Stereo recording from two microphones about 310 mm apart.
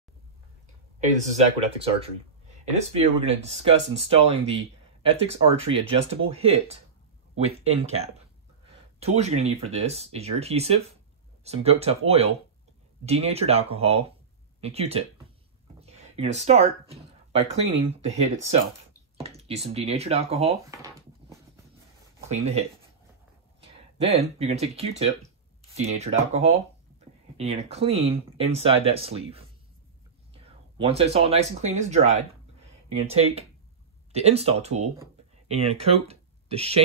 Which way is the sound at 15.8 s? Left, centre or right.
Centre.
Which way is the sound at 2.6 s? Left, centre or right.
Right.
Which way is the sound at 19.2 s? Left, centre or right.
Centre.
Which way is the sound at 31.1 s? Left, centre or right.
Right.